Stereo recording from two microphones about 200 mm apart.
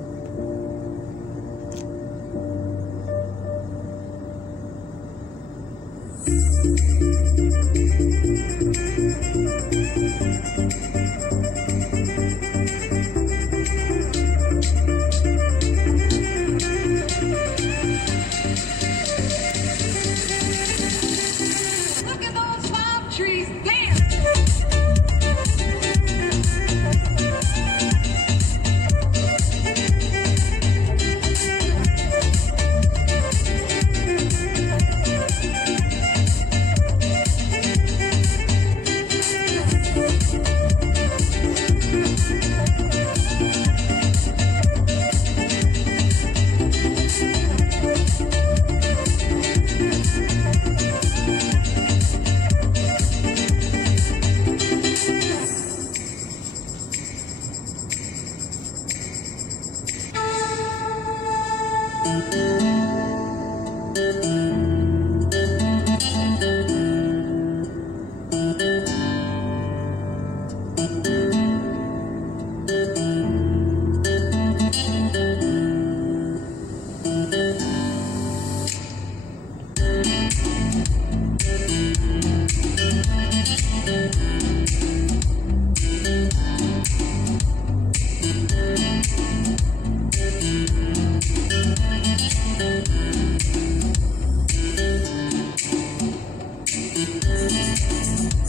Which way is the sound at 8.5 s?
45° left (ahead or behind).